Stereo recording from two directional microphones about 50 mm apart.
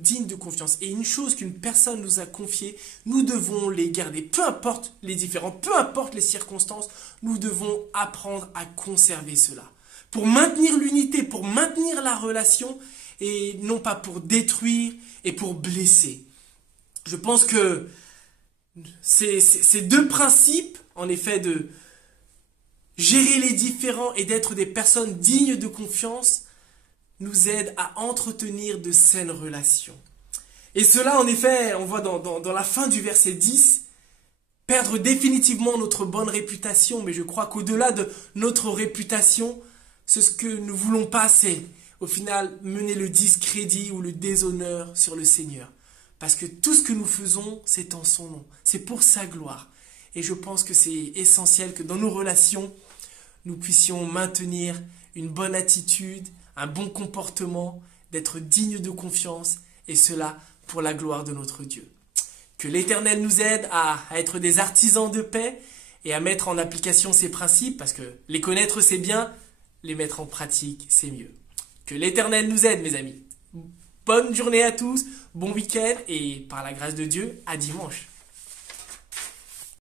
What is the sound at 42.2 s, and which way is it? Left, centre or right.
Speech, left.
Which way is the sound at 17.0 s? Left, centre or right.
Left.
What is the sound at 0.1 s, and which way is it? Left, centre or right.
Speech, centre.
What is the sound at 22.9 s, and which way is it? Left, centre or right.
Speech, left.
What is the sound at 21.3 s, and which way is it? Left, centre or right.
Speech, left.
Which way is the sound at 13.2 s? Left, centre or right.
Left.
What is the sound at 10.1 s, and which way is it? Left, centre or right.
Speech, left.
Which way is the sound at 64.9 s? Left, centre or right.
Left.